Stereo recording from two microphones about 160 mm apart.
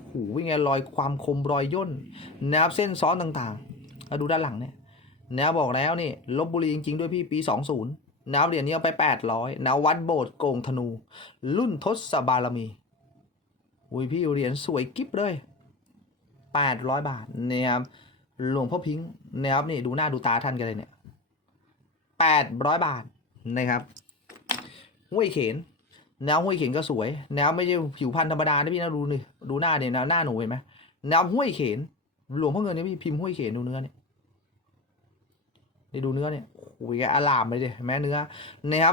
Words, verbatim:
โอ้โหเป็นไงรอยความคมรอยย่นนะครับเส้นซ้อนต่างๆแล้วดูด้านหลังเนี่ยนะบอกแล้วนี่ลพบุรีจริงๆด้วยพี่ปีสองสิบนะเหรียญนี้เอาไปแปดร้อยนะวัดโบสถ์โกงธนูรุ่นทศบารมีอุ้ยพี่เหรียญสวยกิ๊บเลยแปดร้อยบาทนะครับหลวงพ่อพิงค์นะครับนี่ดูหน้าดูตาท่านกันเลยเนี่ยแปดร้อยบาทนะครับห้วยเข็นแนวห้วยเข็นก็สวยแนวไม่ใช่ผิวพรรณธรรมดานะพี่นะดูนี่ดูหน้าเนี่ยหน้าหนูเห็นไหมแนวห้วยเข็นหลวงพ่อเงินนี่พี่พิมพ์ห้วยเข็นดูเนื้อเนี่ยนี่ดูเนื้อเนี่ยโอ้ยอลามเลยดิแม้เนื้อนะครับ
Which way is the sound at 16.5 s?
30° left (ahead or behind).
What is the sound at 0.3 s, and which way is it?
Speech, 35° left (ahead or behind).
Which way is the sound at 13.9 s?
35° left (ahead or behind).